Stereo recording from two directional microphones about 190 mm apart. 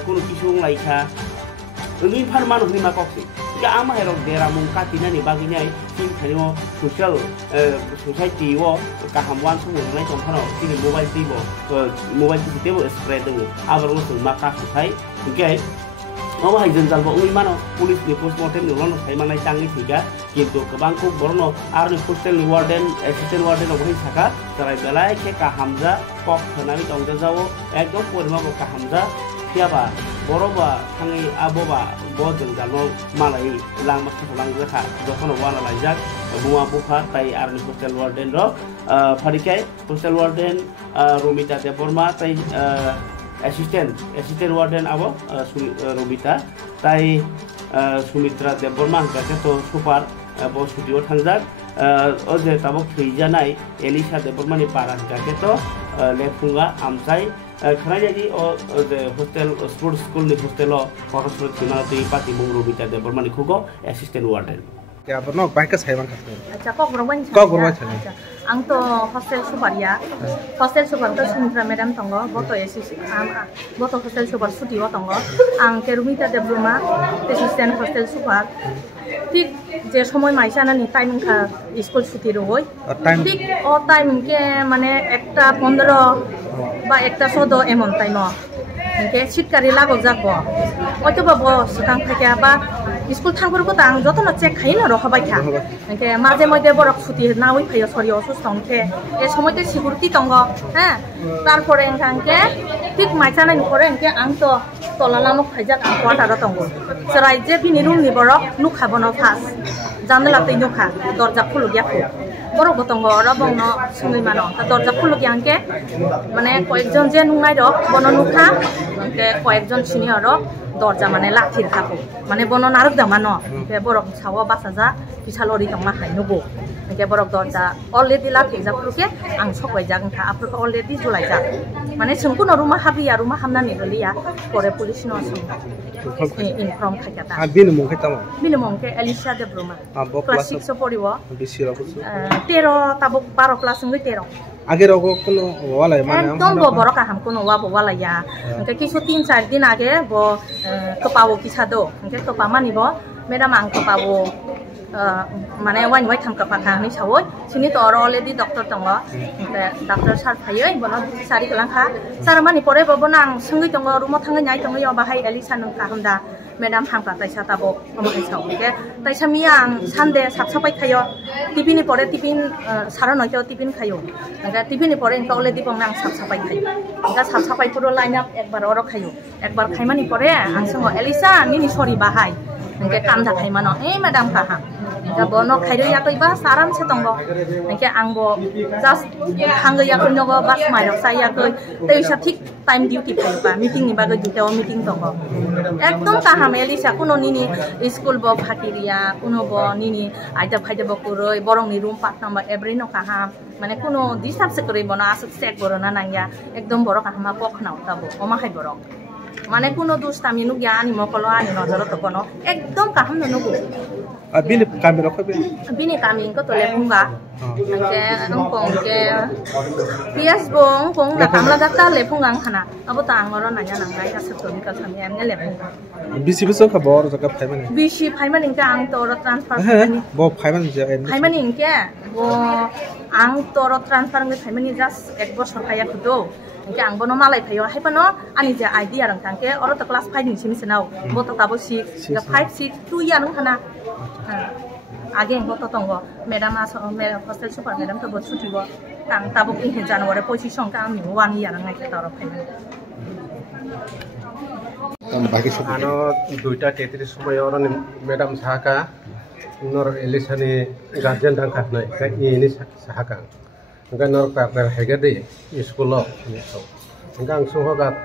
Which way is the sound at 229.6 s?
Centre (ahead or behind).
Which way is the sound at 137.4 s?
Centre (ahead or behind).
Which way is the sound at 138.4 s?
15° right (ahead or behind).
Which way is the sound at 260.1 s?
20° right (ahead or behind).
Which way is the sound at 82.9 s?
Centre (ahead or behind).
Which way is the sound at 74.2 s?
15° right (ahead or behind).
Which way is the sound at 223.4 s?
15° right (ahead or behind).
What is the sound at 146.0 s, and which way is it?
Speech, 15° right (ahead or behind).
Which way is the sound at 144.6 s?
Centre (ahead or behind).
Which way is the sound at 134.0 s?
15° right (ahead or behind).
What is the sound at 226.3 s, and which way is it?
Speech, centre (ahead or behind).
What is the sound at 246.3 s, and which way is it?
Speech, 15° right (ahead or behind).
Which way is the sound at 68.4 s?
15° right (ahead or behind).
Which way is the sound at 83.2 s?
20° right (ahead or behind).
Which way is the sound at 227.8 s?
20° right (ahead or behind).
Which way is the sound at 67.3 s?
5° right (ahead or behind).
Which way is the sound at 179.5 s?
15° right (ahead or behind).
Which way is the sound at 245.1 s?
15° right (ahead or behind).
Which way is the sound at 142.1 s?
15° right (ahead or behind).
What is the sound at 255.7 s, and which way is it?
Speech, 10° right (ahead or behind).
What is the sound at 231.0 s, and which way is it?
A woman's voice, 15° right (ahead or behind).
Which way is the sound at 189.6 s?
20° right (ahead or behind).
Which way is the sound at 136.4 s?
20° right (ahead or behind).